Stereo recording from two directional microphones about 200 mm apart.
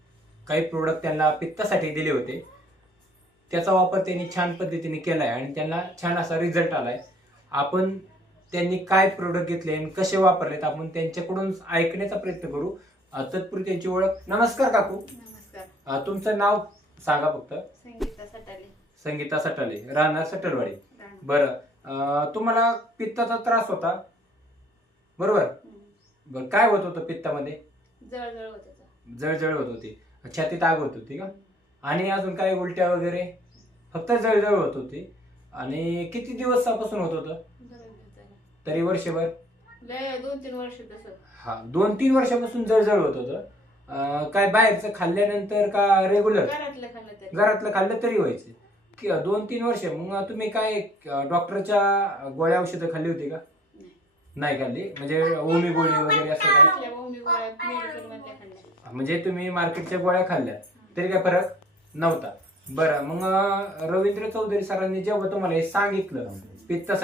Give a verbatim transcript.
काही प्रोडक्ट त्यांना पित्तासाठी दिले होते, त्याचा वापर त्यांनी छान पद्धतीने केलाय आणि त्यांना छान असा रिझल्ट आलाय. आपण त्यांनी काय प्रोडक्ट घेतले आणि कसे वापरलेत आपण त्यांच्याकडून ऐकण्याचा प्रयत्न करू. तत्पूर्वी त्यांची ओळख. नमस्कार काकू. नमस्कार. तुमचं नाव सांगा फक्त. संगीता सटाले. संगीता सटाले, राहणार सटलवाडी. बरं, तुम्हाला पित्ताचा त्रास होता बरोबर? बरं, काय होत होतं पित्तामध्ये? जळजळ होत होती. जळजळ होत होती, छातीत आग होत होती का? आणि अजून काय उलट्या वगैरे? फक्त जळजळ होत होती. आणि किती दिवसापासून होत होतं? तरी वर्षभर? दोन तीन वर्ष. हा, दोन तीन वर्षापासून जळजळ होत होतं. काय बाहेरचं खाल्ल्यानंतर का रेग्युलर? घरातलं खाल्लं तरी व्हायचं. दोन तीन वर्ष. मग तुम्ही काय डॉक्टरच्या गोळ्या औषधं खाल्ली होती का? नाही खाल्ली. म्हणजे ओमी गोळी वगैरे असं काय? म्हणजे तुम्ही मार्केटच्या गोळ्या खाल्ल्या तरी काय फरक नव्हता. बरं, मग रवींद्र चौधरी सरांनी जेव्हा तुम्हाला हे सांगितलं पित्तासाठी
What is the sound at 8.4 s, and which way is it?
Speech, 15° right (ahead or behind).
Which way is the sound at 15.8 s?
15° right (ahead or behind).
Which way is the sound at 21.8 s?
15° right (ahead or behind).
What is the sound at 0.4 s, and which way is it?
Speech, 15° right (ahead or behind).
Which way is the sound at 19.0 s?
15° right (ahead or behind).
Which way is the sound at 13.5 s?
20° right (ahead or behind).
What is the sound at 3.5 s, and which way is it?
Speech, 15° right (ahead or behind).